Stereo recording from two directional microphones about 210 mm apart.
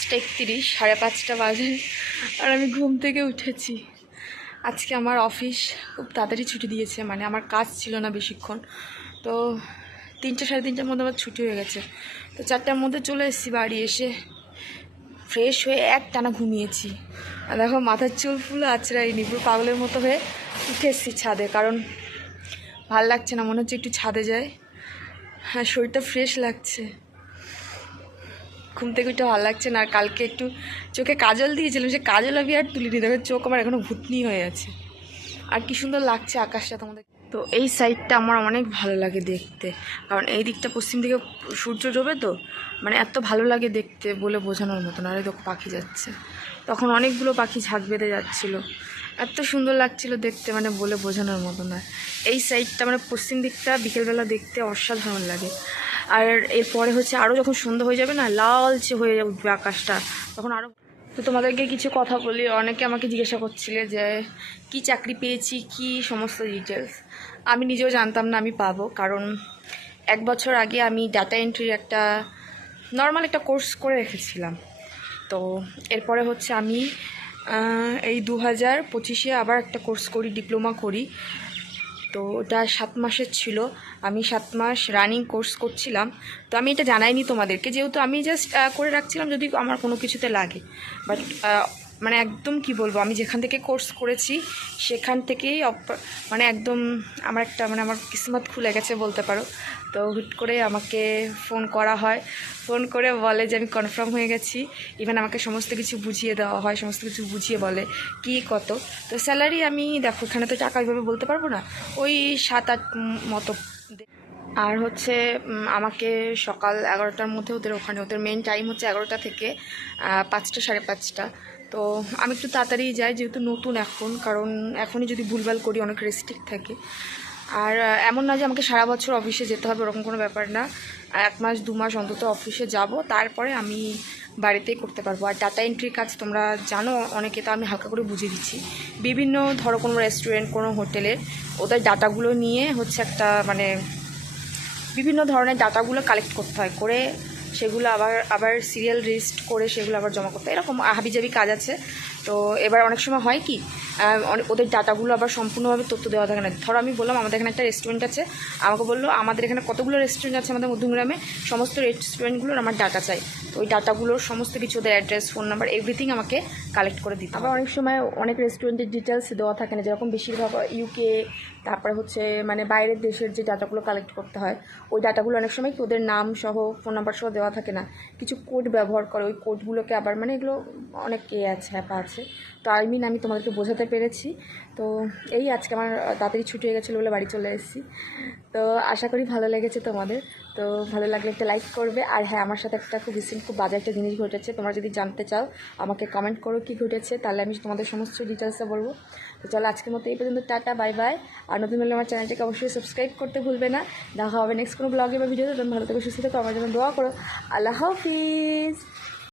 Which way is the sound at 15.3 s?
Centre (ahead or behind).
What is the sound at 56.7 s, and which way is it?
Speech, 5° right (ahead or behind).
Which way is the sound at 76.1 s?
Centre (ahead or behind).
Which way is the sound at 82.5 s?
Centre (ahead or behind).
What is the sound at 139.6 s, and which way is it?
Speech, centre (ahead or behind).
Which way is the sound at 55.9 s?
5° left (ahead or behind).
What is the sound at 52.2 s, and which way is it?
Speech, 5° left (ahead or behind).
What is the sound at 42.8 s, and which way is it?
A woman's voice, 5° left (ahead or behind).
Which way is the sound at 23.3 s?
5° right (ahead or behind).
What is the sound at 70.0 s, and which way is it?
A woman's voice, centre (ahead or behind).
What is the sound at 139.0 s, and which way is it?
Speech, centre (ahead or behind).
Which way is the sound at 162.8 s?
Centre (ahead or behind).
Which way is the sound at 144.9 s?
Centre (ahead or behind).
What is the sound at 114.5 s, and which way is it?
Speech, centre (ahead or behind).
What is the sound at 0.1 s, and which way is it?
A woman's voice, centre (ahead or behind).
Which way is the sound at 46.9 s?
10° left (ahead or behind).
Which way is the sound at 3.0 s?
Centre (ahead or behind).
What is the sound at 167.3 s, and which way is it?
Speech, 15° left (ahead or behind).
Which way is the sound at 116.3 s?
Centre (ahead or behind).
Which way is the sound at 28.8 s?
5° right (ahead or behind).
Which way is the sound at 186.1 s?
15° left (ahead or behind).